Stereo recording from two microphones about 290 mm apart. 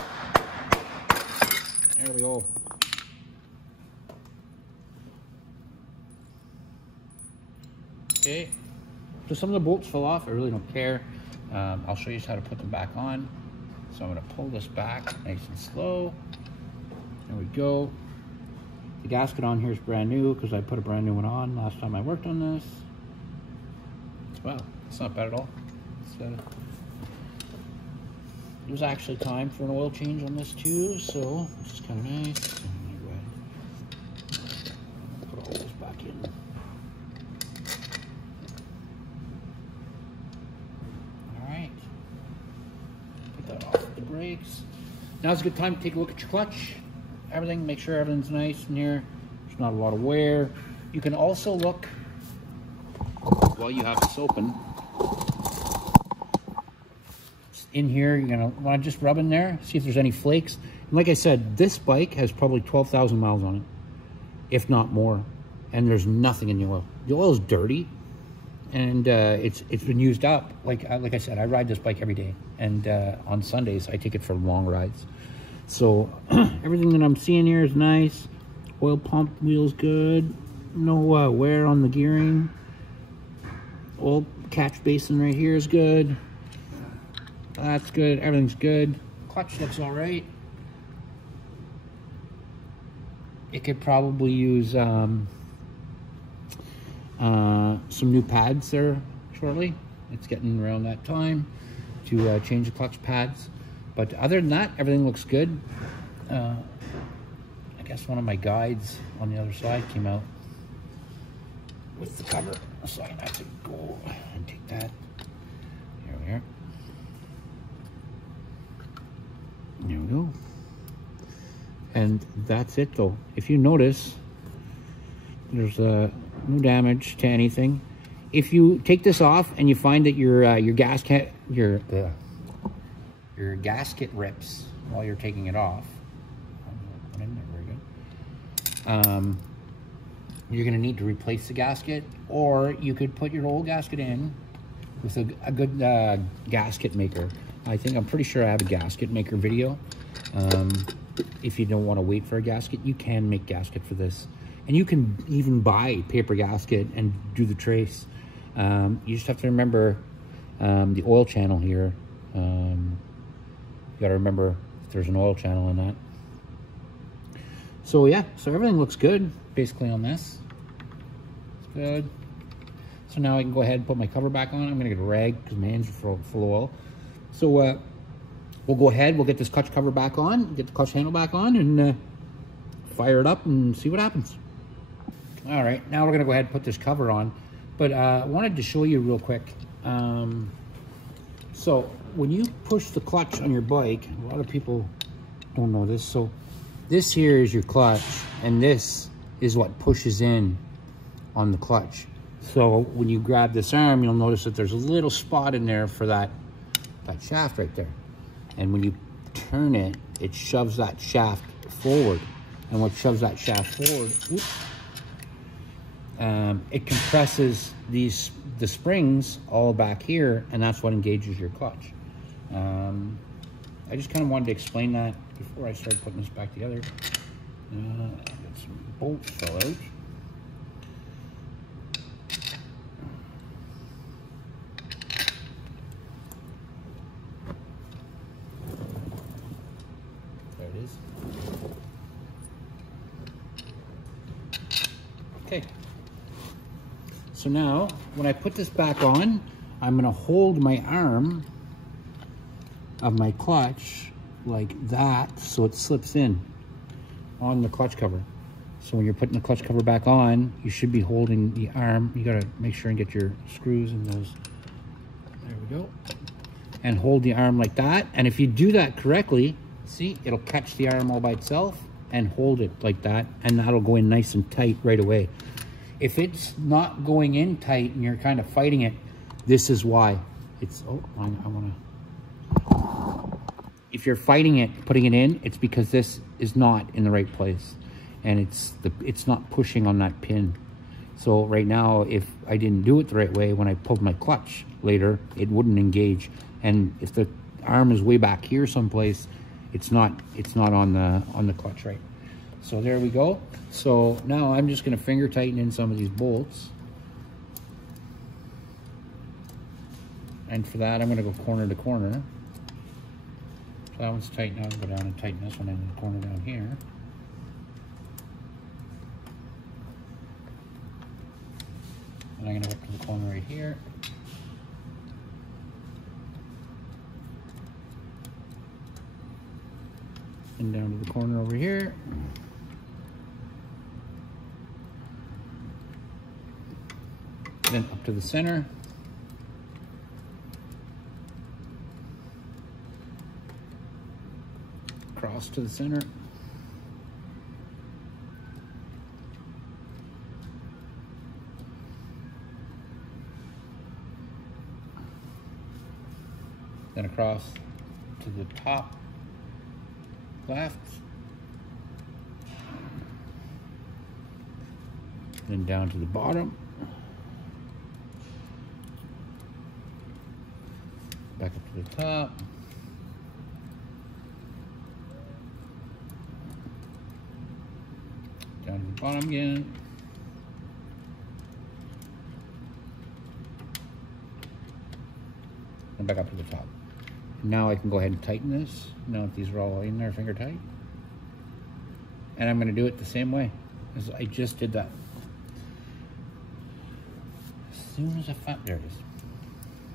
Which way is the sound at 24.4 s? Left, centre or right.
Left.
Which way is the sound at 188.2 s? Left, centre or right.
Left.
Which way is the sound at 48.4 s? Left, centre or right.
Centre.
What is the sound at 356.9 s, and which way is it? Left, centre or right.
Speech, left.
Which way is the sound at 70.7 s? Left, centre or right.
Left.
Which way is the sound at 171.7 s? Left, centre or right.
Left.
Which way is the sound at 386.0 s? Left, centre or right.
Left.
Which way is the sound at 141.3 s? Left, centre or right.
Left.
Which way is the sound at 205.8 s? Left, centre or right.
Left.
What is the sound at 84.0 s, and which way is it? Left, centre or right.
A woman's voice, left.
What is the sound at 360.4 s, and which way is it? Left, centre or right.
A man's voice, left.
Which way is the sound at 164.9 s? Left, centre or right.
Left.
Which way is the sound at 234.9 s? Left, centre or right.
Left.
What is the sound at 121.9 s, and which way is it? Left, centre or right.
Speech, left.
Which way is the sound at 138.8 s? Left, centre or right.
Left.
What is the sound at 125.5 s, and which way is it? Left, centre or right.
Speech, left.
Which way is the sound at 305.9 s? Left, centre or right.
Left.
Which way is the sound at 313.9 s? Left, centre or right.
Left.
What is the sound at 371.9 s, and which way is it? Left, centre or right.
Speech, left.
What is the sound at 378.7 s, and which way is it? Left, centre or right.
Speech, left.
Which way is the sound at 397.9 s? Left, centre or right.
Left.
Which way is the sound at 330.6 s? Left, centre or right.
Left.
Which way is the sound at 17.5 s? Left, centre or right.
Left.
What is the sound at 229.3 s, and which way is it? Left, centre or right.
Speech, left.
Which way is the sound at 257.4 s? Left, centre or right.
Left.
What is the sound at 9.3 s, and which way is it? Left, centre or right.
Speech, left.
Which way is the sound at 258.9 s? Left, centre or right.
Left.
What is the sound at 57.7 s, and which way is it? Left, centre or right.
Speech, left.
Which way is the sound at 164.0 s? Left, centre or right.
Left.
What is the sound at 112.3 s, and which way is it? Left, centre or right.
Speech, left.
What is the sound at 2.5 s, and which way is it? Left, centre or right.
Coin, centre.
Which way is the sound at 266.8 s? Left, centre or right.
Left.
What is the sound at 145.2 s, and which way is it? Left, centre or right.
Speech, left.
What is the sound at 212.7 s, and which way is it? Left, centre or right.
Speech, left.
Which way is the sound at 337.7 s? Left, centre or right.
Left.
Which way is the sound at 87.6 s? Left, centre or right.
Left.